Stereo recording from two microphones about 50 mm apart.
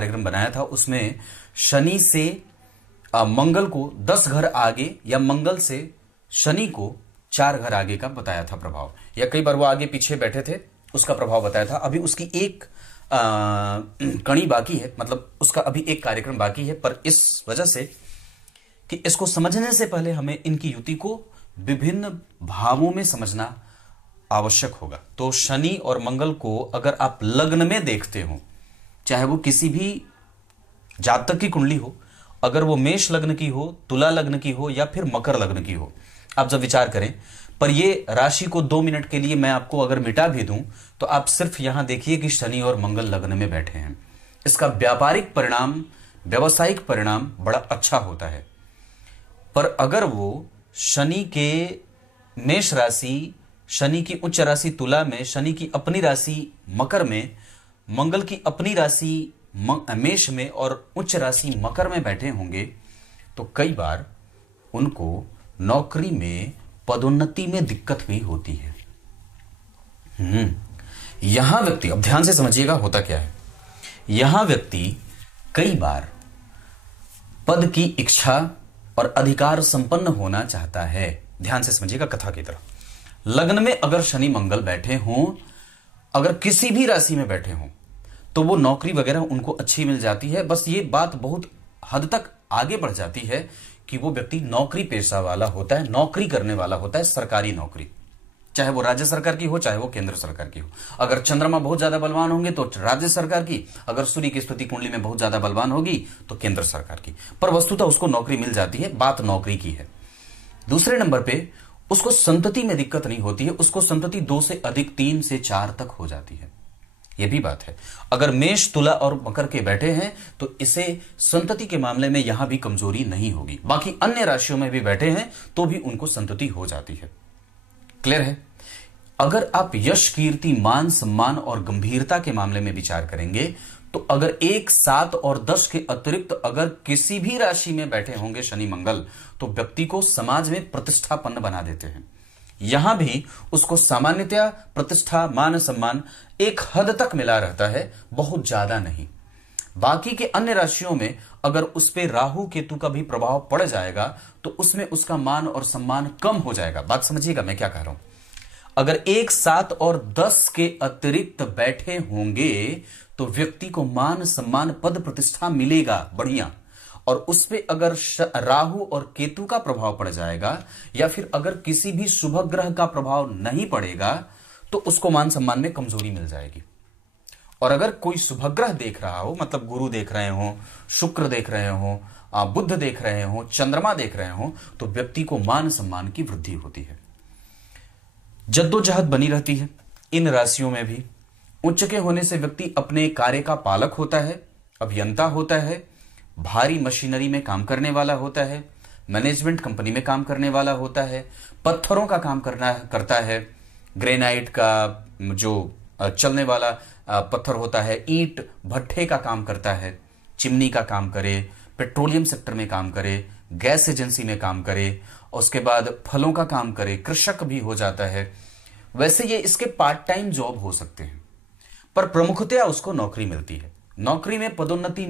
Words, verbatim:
कार्यक्रम बनाया था उसमें शनि से मंगल को दस घर आगे या मंगल से शनि को चार घर आगे का बताया था प्रभाव, या कई बार वो आगे पीछे बैठे थे उसका प्रभाव बताया था। अभी उसकी एक आ, कड़ी बाकी है, मतलब उसका अभी एक कार्यक्रम बाकी है, पर इस वजह से कि इसको समझने से पहले हमें इनकी युति को विभिन्न भावों में समझना आवश्यक होगा। तो शनि और मंगल को अगर आप लग्न में देखते हो, चाहे वो किसी भी जातक की कुंडली हो, अगर वो मेष लग्न की हो, तुला लग्न की हो या फिर मकर लग्न की हो, आप जब विचार करें, पर ये राशि को दो मिनट के लिए मैं आपको अगर मिटा भी दूं तो आप सिर्फ यहां देखिए कि शनि और मंगल लग्न में बैठे हैं। इसका व्यापारिक परिणाम, व्यावसायिक परिणाम बड़ा अच्छा होता है। पर अगर वो शनि के मेष राशि, शनि की उच्च राशि तुला में, शनि की अपनी राशि मकर में, मंगल की अपनी राशि मेष में और उच्च राशि मकर में बैठे होंगे तो कई बार उनको नौकरी में पदोन्नति में दिक्कत भी होती है। हम्म यहां व्यक्ति, अब ध्यान से समझिएगा होता क्या है, यहां व्यक्ति कई बार पद की इच्छा और अधिकार संपन्न होना चाहता है। ध्यान से समझिएगा कथा की तरह। लग्न में अगर शनि मंगल बैठे हों, अगर किसी भी राशि में बैठे हों, तो वो नौकरी वगैरह उनको अच्छी मिल जाती है। बस ये बात बहुत हद तक आगे बढ़ जाती है कि वो व्यक्ति नौकरी पेशा वाला होता है, नौकरी करने वाला होता है, सरकारी नौकरी, चाहे वो राज्य सरकार की हो चाहे वो केंद्र सरकार की हो। अगर चंद्रमा बहुत ज्यादा बलवान होंगे तो राज्य सरकार की, अगर सूर्य की स्थिति कुंडली में बहुत ज्यादा बलवान होगी तो केंद्र सरकार की, पर वस्तुतः उसको नौकरी मिल जाती है। बात नौकरी की है। दूसरे नंबर पे उसको संतति में दिक्कत नहीं होती है, उसको संतति दो से अधिक तीन से चार तक हो जाती है। यह भी बात है। अगर मेष, तुला और मकर के बैठे हैं तो इसे संतति के मामले में यहां भी कमजोरी नहीं होगी। बाकी अन्य राशियों में भी बैठे हैं तो भी उनको संतति हो जाती है। क्लियर है? अगर आप यश, कीर्ति, मान, सम्मान और गंभीरता के मामले में विचार करेंगे तो अगर एक, सात और दस के अतिरिक्त अगर किसी भी राशि में बैठे होंगे शनि मंगल तो व्यक्ति को समाज में प्रतिष्ठापन्न बना देते हैं। यहां भी उसको सामान्यतया प्रतिष्ठा, मान, सम्मान एक हद तक मिला रहता है, बहुत ज्यादा नहीं। बाकी के अन्य राशियों में अगर उस पे राहु केतु का भी प्रभाव पड़ जाएगा तो उसमें उसका मान और सम्मान कम हो जाएगा। बात समझिएगा मैं क्या कह रहा हूं। अगर एक, सात और दस के अतिरिक्त बैठे होंगे तो व्यक्ति को मान, सम्मान, पद, प्रतिष्ठा मिलेगा बढ़िया, और उस पे अगर राहु और केतु का प्रभाव पड़ जाएगा या फिर अगर किसी भी शुभ ग्रह का प्रभाव नहीं पड़ेगा तो उसको मान सम्मान में कमजोरी मिल जाएगी। और अगर कोई शुभ ग्रह देख रहा हो, मतलब गुरु देख रहे हो, शुक्र देख रहे हो, बुध देख रहे हो, चंद्रमा देख रहे हो, तो व्यक्ति को मान सम्मान की वृद्धि होती है। जद्दोजहद बनी रहती है इन राशियों में भी। उच्च के होने से व्यक्ति अपने कार्य का पालक होता है, अभियंता होता है, भारी मशीनरी में काम करने वाला होता है, मैनेजमेंट कंपनी में काम करने वाला होता है, पत्थरों का काम करना करता है, ग्रेनाइट का जो चलने वाला पत्थर होता है, ईंट भट्ठे का काम करता है, चिमनी का काम करे, पेट्रोलियम सेक्टर में काम करे, गैस एजेंसी में काम करे, उसके बाद फलों का काम करे, कृषक भी हो जाता है। वैसे ये इसके पार्ट टाइम जॉब हो सकते हैं, पर प्रमुखतया उसको नौकरी मिलती है। नौकरी में पदोन्नति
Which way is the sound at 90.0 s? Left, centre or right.
Left.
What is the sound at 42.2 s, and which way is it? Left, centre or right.
A man's voice, left.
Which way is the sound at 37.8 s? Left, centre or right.
Centre.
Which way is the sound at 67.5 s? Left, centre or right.
Left.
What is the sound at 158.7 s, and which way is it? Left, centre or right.
Speech, centre.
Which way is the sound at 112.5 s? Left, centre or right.
Left.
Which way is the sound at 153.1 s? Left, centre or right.
Left.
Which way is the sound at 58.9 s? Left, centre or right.
Left.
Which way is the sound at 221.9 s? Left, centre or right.
Centre.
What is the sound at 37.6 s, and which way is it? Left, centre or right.
Speech, centre.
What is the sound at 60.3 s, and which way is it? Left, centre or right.
Speech, centre.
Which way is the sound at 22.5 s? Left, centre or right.
Left.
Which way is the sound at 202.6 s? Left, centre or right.
Left.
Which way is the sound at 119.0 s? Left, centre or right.
Left.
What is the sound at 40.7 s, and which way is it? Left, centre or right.
Speech, centre.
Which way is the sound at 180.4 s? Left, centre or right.
Left.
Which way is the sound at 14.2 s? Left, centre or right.
Left.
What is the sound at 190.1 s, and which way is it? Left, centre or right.
Speech, centre.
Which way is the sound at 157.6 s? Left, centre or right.
Left.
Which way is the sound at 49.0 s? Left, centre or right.
Left.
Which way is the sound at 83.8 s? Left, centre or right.
Left.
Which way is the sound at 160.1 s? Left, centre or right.
Left.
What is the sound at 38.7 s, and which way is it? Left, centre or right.
A man's voice, centre.